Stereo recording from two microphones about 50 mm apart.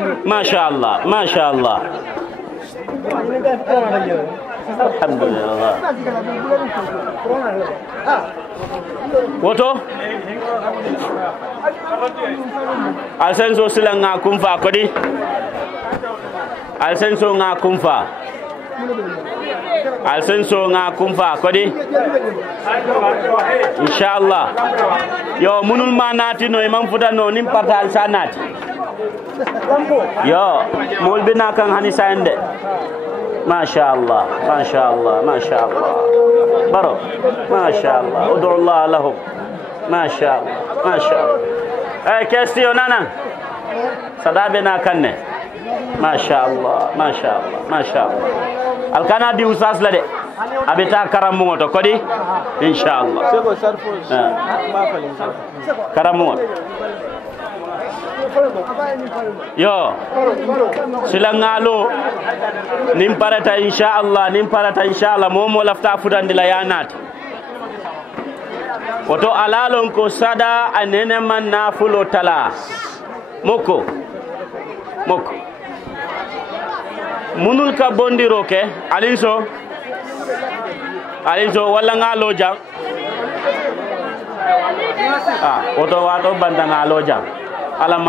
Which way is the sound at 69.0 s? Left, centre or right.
Left.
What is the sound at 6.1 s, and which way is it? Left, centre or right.
Speech, right.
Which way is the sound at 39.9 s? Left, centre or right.
Left.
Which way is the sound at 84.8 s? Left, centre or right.
Centre.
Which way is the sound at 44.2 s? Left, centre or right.
Left.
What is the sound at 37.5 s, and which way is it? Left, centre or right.
A man's voice, left.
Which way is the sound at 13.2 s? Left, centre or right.
Left.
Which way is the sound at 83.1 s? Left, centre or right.
Centre.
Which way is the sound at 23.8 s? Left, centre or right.
Left.